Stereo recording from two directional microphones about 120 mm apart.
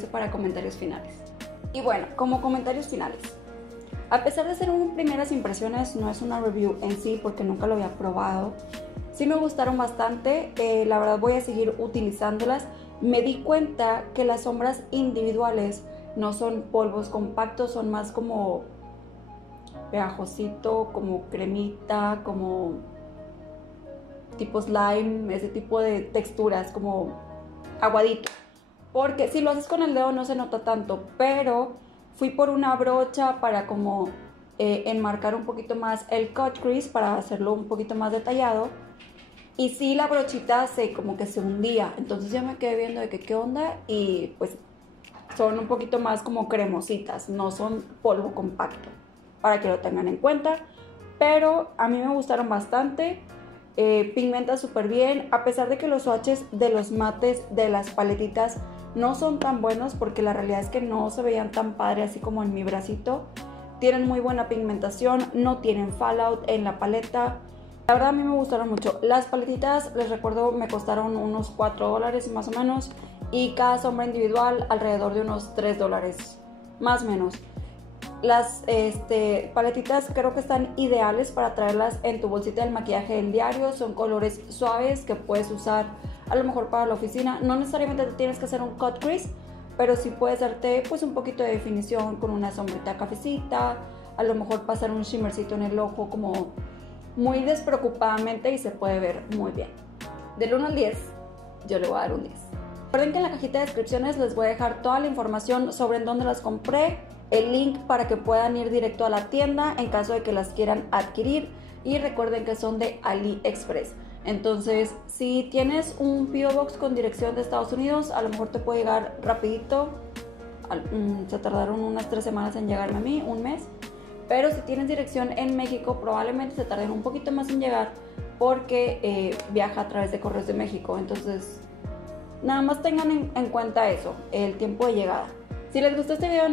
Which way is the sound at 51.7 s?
30° left (ahead or behind).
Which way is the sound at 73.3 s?
35° left (ahead or behind).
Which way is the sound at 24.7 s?
35° left (ahead or behind).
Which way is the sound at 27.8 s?
35° left (ahead or behind).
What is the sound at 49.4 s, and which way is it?
A woman's voice, 30° left (ahead or behind).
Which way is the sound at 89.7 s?
35° left (ahead or behind).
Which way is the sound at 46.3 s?
30° left (ahead or behind).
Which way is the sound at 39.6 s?
30° left (ahead or behind).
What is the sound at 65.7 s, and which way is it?
A woman's voice, 30° left (ahead or behind).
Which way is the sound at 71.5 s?
30° left (ahead or behind).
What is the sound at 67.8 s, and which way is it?
A woman's voice, 30° left (ahead or behind).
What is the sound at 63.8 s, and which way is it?
Speech, 30° left (ahead or behind).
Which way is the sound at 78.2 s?
40° left (ahead or behind).